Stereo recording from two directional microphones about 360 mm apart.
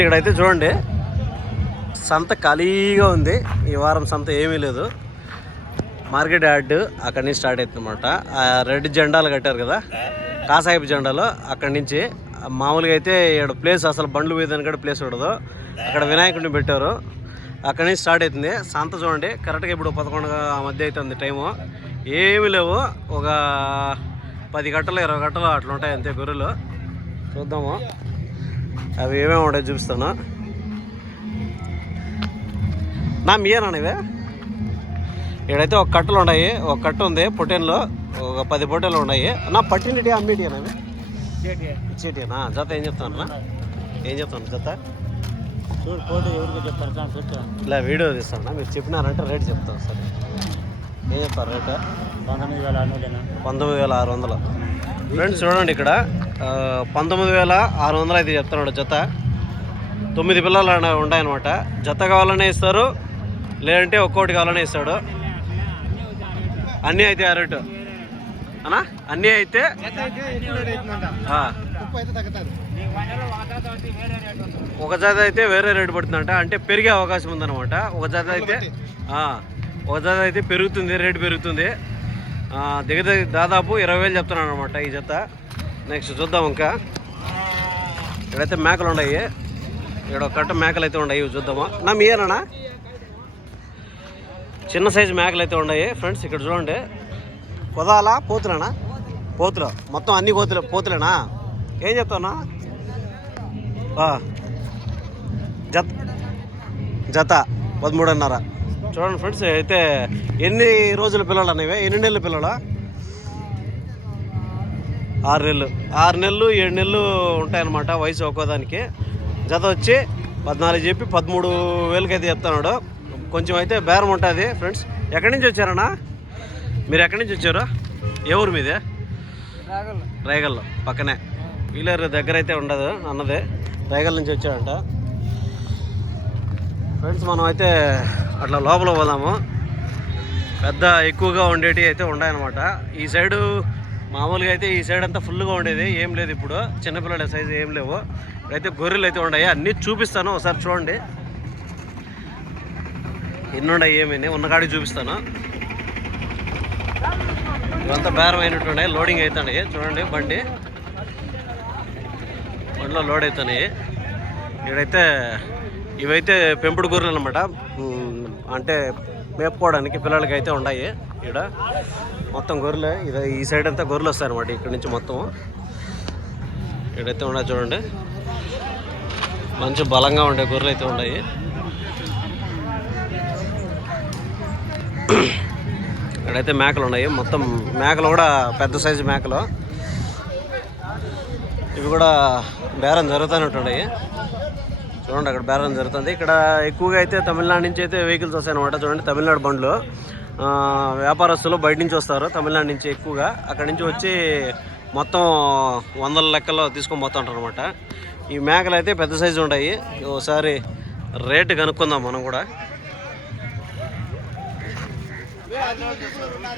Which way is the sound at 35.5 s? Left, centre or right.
Centre.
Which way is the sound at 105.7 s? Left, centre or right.
Centre.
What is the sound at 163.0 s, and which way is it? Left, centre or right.
Speech, centre.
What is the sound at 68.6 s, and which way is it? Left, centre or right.
Speech, centre.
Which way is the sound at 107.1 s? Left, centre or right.
Centre.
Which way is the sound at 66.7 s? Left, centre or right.
Centre.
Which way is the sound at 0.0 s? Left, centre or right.
Centre.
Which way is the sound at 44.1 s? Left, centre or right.
Centre.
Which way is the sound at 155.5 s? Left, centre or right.
Left.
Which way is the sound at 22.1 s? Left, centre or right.
Centre.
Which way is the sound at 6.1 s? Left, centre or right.
Centre.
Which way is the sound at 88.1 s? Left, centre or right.
Centre.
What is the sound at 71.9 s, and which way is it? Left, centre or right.
Speech, centre.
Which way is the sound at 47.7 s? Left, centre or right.
Centre.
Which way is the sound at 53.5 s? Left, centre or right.
Centre.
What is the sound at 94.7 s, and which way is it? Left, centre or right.
Speech, centre.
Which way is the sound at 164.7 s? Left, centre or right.
Centre.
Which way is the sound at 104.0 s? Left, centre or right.
Centre.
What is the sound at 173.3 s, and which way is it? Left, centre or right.
A man's voice, centre.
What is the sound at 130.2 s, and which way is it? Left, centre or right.
Speech, centre.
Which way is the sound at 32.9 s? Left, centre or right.
Centre.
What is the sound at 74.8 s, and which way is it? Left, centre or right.
Speech, centre.